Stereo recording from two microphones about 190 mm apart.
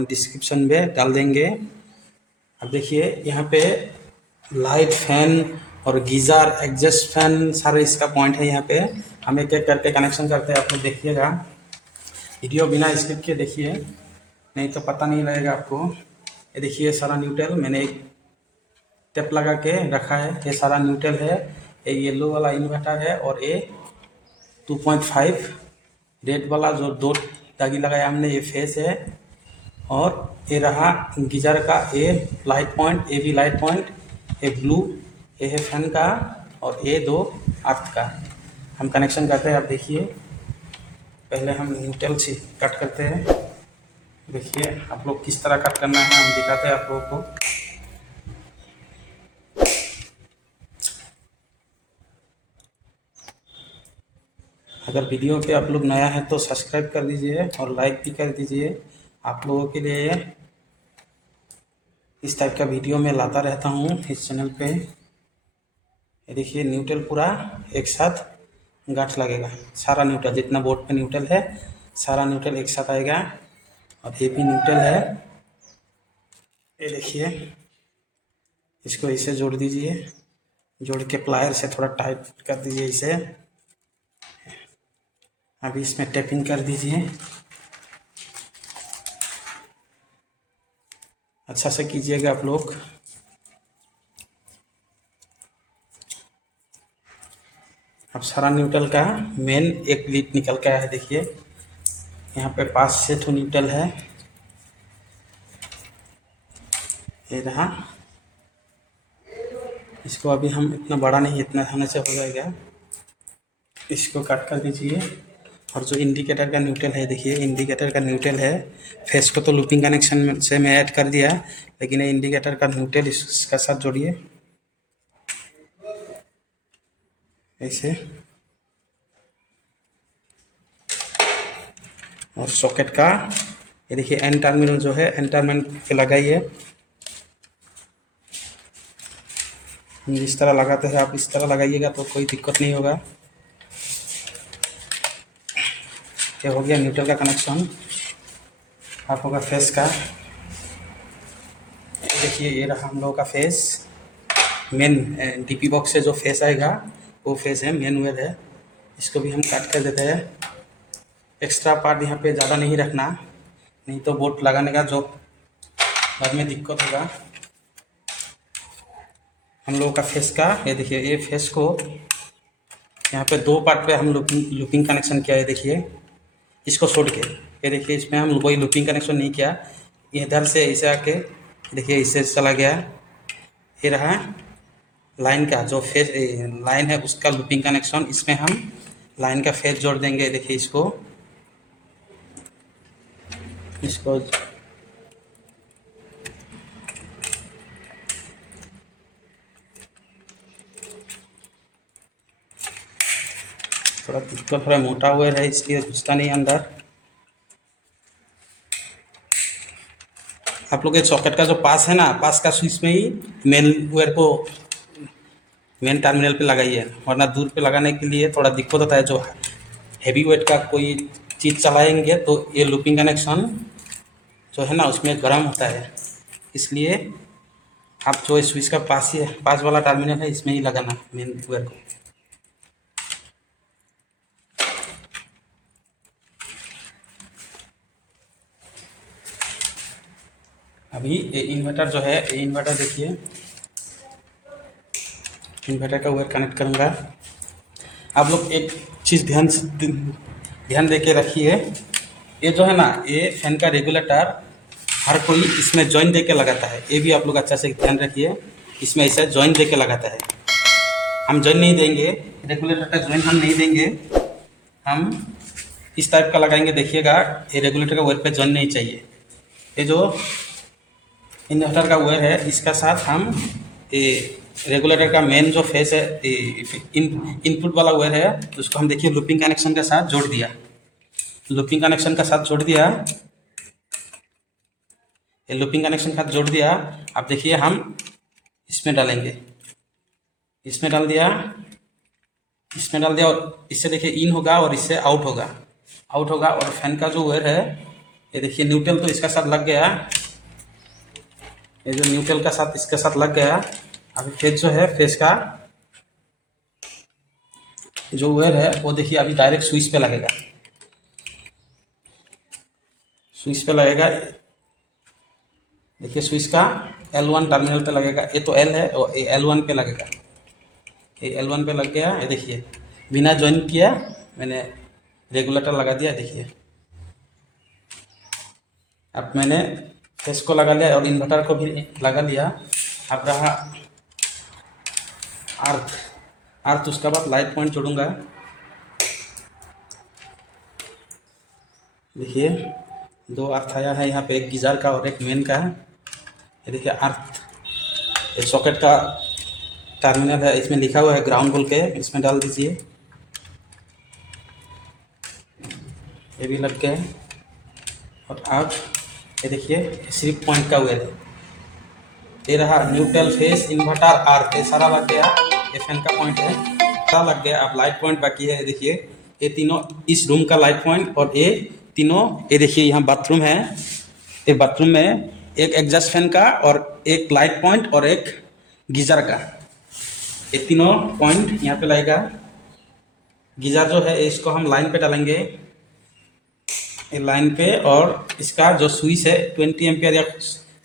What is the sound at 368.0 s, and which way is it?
A man's voice, 35° left (ahead or behind).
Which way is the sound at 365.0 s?
55° right (ahead or behind).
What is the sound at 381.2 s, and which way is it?
Speech, 40° left (ahead or behind).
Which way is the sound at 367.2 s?
40° left (ahead or behind).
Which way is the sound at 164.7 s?
35° left (ahead or behind).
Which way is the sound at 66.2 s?
30° left (ahead or behind).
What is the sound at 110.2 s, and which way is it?
Speech, 25° left (ahead or behind).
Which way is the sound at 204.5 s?
40° left (ahead or behind).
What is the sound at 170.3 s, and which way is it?
Speech, 35° left (ahead or behind).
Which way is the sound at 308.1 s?
25° left (ahead or behind).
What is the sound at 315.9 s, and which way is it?
A man's voice, 25° left (ahead or behind).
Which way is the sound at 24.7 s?
25° left (ahead or behind).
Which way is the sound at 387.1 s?
40° left (ahead or behind).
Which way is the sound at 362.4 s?
30° left (ahead or behind).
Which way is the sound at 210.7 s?
35° left (ahead or behind).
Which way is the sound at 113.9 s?
30° left (ahead or behind).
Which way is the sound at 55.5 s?
30° left (ahead or behind).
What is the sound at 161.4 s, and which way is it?
Speech, 45° left (ahead or behind).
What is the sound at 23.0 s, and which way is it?
A man's voice, 25° left (ahead or behind).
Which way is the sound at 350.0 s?
25° left (ahead or behind).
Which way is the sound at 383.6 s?
35° left (ahead or behind).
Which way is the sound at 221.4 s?
35° left (ahead or behind).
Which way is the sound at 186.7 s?
50° left (ahead or behind).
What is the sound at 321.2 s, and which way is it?
A man's voice, 30° left (ahead or behind).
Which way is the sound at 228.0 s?
35° left (ahead or behind).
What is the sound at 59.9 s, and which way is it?
A man's voice, 30° left (ahead or behind).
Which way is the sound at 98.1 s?
30° left (ahead or behind).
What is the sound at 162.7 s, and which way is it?
Speech, 50° left (ahead or behind).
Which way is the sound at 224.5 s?
35° left (ahead or behind).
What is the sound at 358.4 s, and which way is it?
Speech, 35° left (ahead or behind).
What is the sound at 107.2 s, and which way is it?
Speech, 25° left (ahead or behind).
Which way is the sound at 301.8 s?
20° left (ahead or behind).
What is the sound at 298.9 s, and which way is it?
A man's voice, 25° left (ahead or behind).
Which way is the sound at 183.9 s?
35° left (ahead or behind).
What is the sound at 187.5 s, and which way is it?
Speech, 35° left (ahead or behind).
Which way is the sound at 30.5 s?
25° left (ahead or behind).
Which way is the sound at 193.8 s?
30° left (ahead or behind).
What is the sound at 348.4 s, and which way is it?
A man's voice, 25° left (ahead or behind).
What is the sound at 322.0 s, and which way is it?
A man's voice, 30° left (ahead or behind).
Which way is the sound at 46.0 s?
Centre (ahead or behind).